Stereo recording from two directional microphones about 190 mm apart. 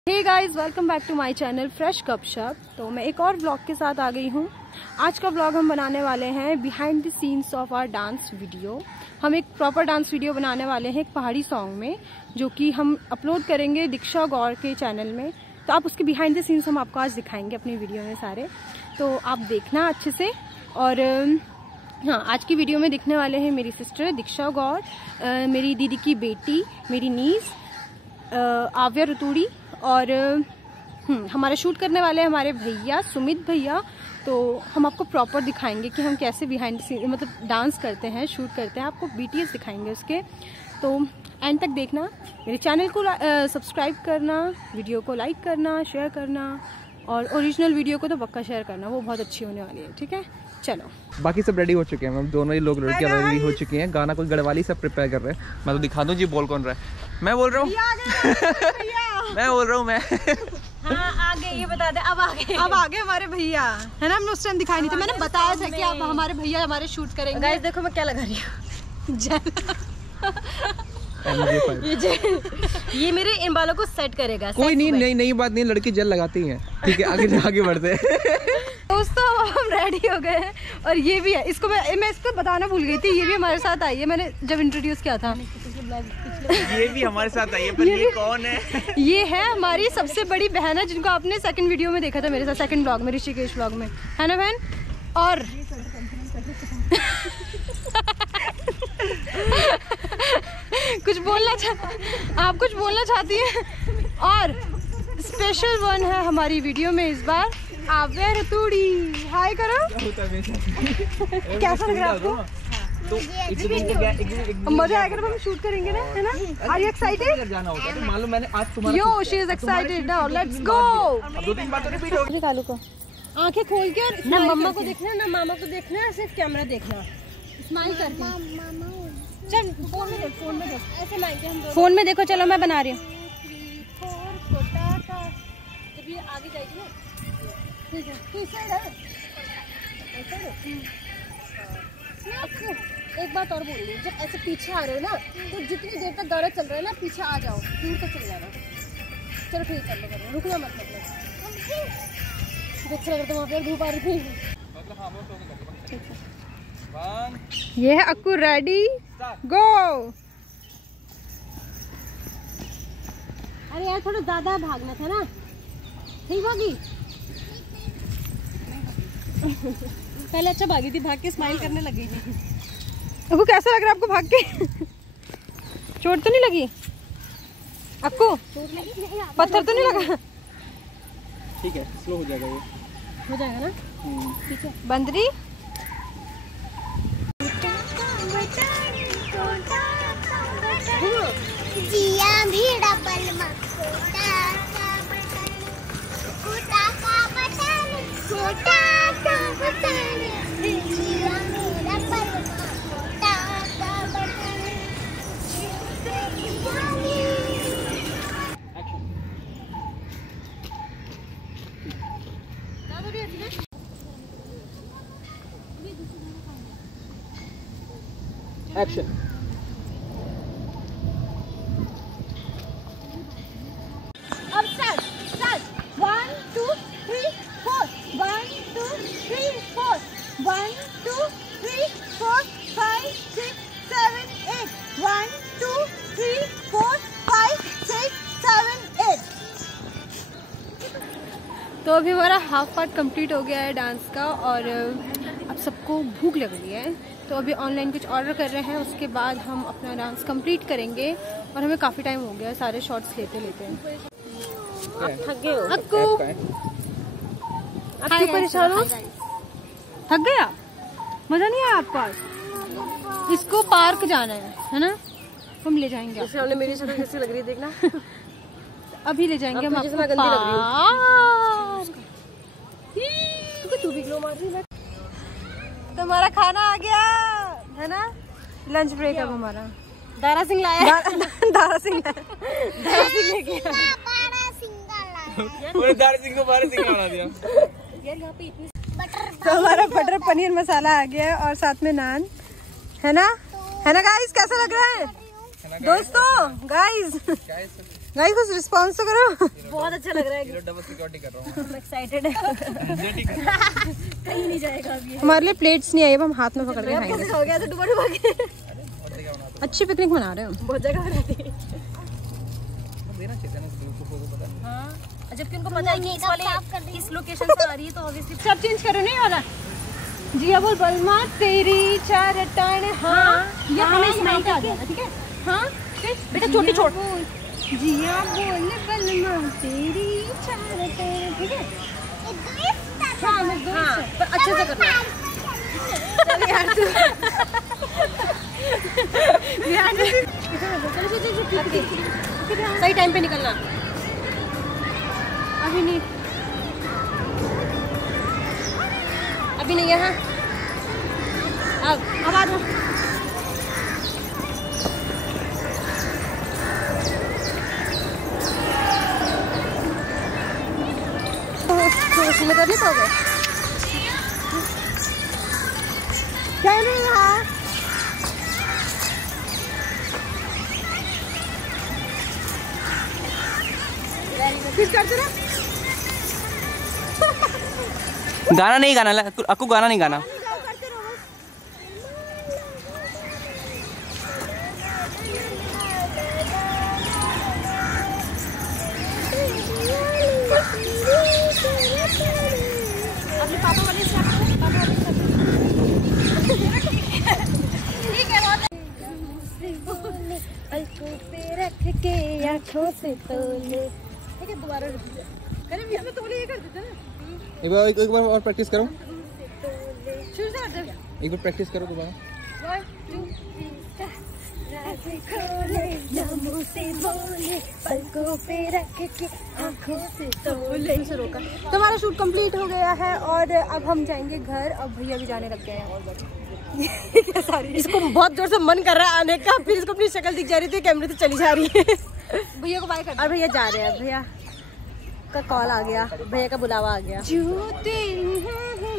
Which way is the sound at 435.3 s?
15° left (ahead or behind).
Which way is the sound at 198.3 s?
Centre (ahead or behind).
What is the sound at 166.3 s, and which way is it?
Speech, 25° right (ahead or behind).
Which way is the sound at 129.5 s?
45° right (ahead or behind).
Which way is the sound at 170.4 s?
50° left (ahead or behind).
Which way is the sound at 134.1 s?
35° left (ahead or behind).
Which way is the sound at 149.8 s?
45° left (ahead or behind).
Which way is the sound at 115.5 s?
Centre (ahead or behind).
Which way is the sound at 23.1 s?
10° right (ahead or behind).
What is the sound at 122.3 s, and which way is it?
Speech, 20° right (ahead or behind).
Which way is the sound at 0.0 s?
5° right (ahead or behind).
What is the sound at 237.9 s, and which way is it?
Music, 15° right (ahead or behind).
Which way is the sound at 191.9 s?
Centre (ahead or behind).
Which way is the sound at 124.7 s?
45° left (ahead or behind).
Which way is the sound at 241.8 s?
Centre (ahead or behind).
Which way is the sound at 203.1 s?
Centre (ahead or behind).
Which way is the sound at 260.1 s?
Centre (ahead or behind).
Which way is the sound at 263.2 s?
Centre (ahead or behind).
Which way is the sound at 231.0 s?
5° right (ahead or behind).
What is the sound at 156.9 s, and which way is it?
Speech, 5° left (ahead or behind).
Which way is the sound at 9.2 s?
5° right (ahead or behind).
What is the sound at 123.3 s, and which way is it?
Speech, 40° right (ahead or behind).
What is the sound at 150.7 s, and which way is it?
Music, 45° left (ahead or behind).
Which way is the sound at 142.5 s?
45° left (ahead or behind).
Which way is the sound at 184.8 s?
Centre (ahead or behind).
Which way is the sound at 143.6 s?
45° left (ahead or behind).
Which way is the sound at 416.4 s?
5° right (ahead or behind).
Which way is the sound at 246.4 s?
Centre (ahead or behind).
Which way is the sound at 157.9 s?
10° right (ahead or behind).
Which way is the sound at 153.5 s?
45° left (ahead or behind).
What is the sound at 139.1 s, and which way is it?
Horse, 45° left (ahead or behind).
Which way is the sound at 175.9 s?
10° right (ahead or behind).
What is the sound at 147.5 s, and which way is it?
Music, 45° left (ahead or behind).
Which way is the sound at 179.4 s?
Centre (ahead or behind).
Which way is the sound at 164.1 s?
15° right (ahead or behind).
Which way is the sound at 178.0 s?
Centre (ahead or behind).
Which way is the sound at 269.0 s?
5° left (ahead or behind).